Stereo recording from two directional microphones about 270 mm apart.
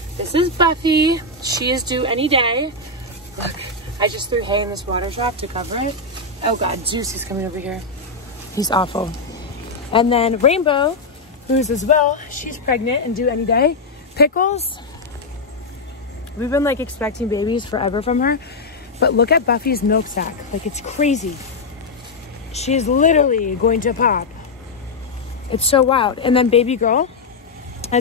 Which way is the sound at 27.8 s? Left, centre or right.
Left.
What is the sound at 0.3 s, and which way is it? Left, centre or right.
A woman's voice, centre.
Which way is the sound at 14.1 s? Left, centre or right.
Left.